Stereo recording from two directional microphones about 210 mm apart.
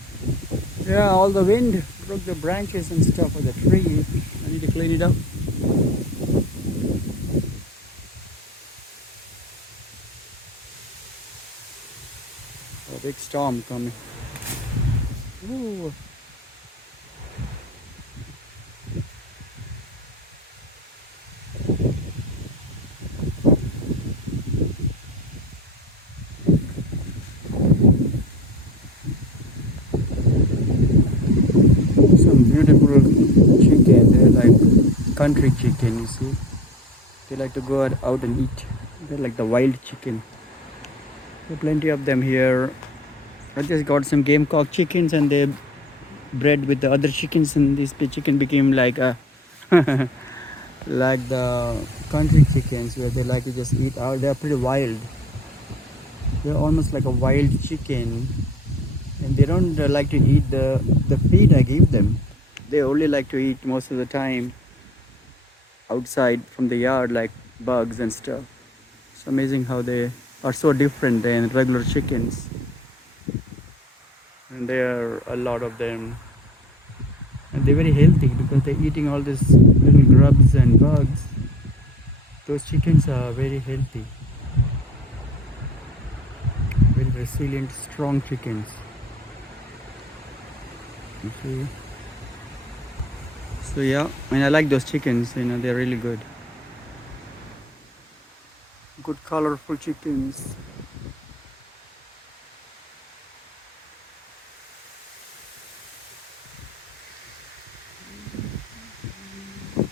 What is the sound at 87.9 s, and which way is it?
Speech, 5° left (ahead or behind).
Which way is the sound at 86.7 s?
5° left (ahead or behind).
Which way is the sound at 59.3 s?
10° left (ahead or behind).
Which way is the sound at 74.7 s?
5° left (ahead or behind).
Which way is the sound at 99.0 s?
5° left (ahead or behind).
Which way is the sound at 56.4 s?
15° left (ahead or behind).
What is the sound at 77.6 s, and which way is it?
Speech, 5° left (ahead or behind).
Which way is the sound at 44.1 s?
25° left (ahead or behind).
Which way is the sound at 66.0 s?
15° left (ahead or behind).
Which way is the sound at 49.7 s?
10° left (ahead or behind).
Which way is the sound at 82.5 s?
5° left (ahead or behind).